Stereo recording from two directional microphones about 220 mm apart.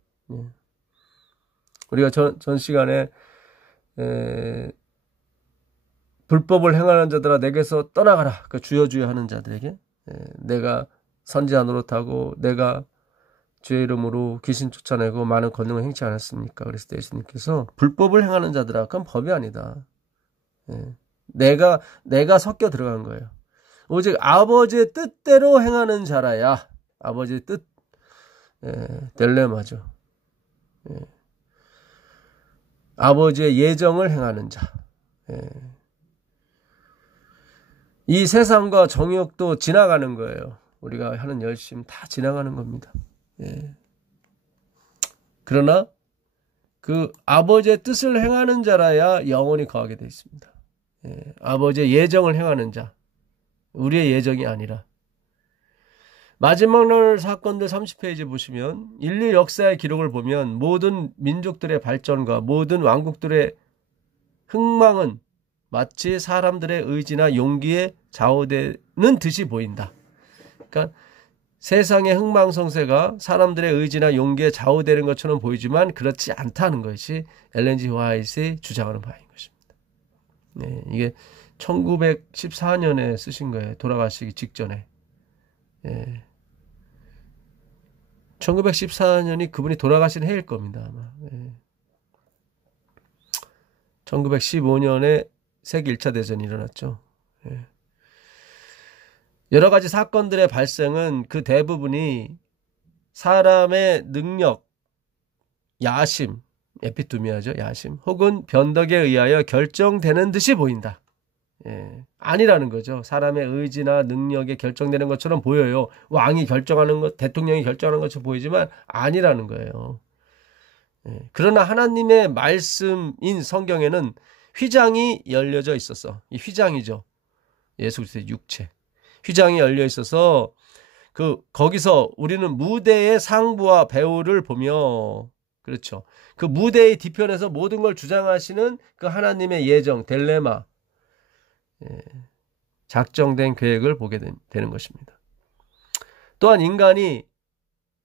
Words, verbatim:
예. 우리가 전, 전 시간에 에, 불법을 행하는 자들아 내게서 떠나가라. 그 주여 주여 하는 자들에게 에, 내가 선지자 노릇하고 내가 주의 이름으로 귀신 쫓아내고 많은 권능을 행치 않았습니까? 그랬을 때 예수님께서 불법을 행하는 자들아 그건 법이 아니다. 예. 내가 내가 섞여 들어간 거예요. 오직 아버지의 뜻대로 행하는 자라야 아버지의 뜻 예, 델레마죠. 예. 아버지의 예정을 행하는 자. 예. 이 세상과 정욕도 지나가는 거예요. 우리가 하는 열심 다 지나가는 겁니다. 예. 그러나 그 아버지의 뜻을 행하는 자라야 영원히 거하게 되어 있습니다. 예. 아버지의 예정을 행하는 자. 우리의 예정이 아니라. 마지막 날 사건들 삼십 페이지 보시면 인류 역사의 기록을 보면 모든 민족들의 발전과 모든 왕국들의 흥망은 마치 사람들의 의지나 용기에 좌우되는 듯이 보인다. 그러니까 세상의 흥망성쇠가 사람들의 의지나 용기에 좌우되는 것처럼 보이지만 그렇지 않다는 것이 엘렌 지 화이트의 주장하는 바인 것입니다. 네, 이게 천구백십사 년에 쓰신 거예요. 돌아가시기 직전에. 예. 천구백십사 년이 그분이 돌아가신 해일 겁니다. 아마. 예. 천구백십오 년에 세계 일 차 대전이 일어났죠. 예. 여러 가지 사건들의 발생은 그 대부분이 사람의 능력, 야심, 에피투미아죠, 야심, 혹은 변덕에 의하여 결정되는 듯이 보인다. 예, 아니라는 거죠. 사람의 의지나 능력에 결정되는 것처럼 보여요. 왕이 결정하는 것, 대통령이 결정하는 것처럼 보이지만 아니라는 거예요. 예, 그러나 하나님의 말씀인 성경에는 휘장이 열려져 있었어. 이 휘장이죠. 예수 그리스도의 육체. 휘장이 열려 있어서 그 거기서 우리는 무대의 상부와 배우를 보며 그렇죠. 그 무대의 뒤편에서 모든 걸 주장하시는 그 하나님의 예정, 델레마, 예, 작정된 계획을 보게 되, 되는 것입니다. 또한 인간이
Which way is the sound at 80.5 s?
40° right (ahead or behind).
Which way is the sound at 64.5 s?
40° right (ahead or behind).